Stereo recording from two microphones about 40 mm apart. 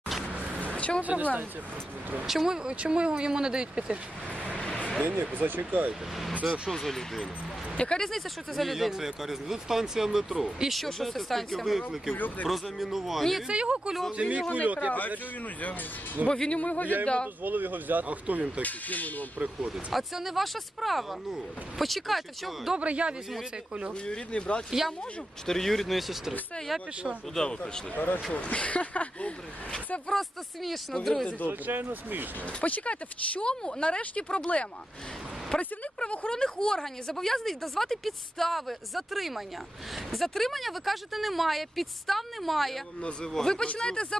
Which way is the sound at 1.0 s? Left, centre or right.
Right.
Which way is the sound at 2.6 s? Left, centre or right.
Right.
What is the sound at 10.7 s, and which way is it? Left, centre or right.
Speech, centre.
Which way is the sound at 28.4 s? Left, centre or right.
Left.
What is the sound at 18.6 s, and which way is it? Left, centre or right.
Speech, left.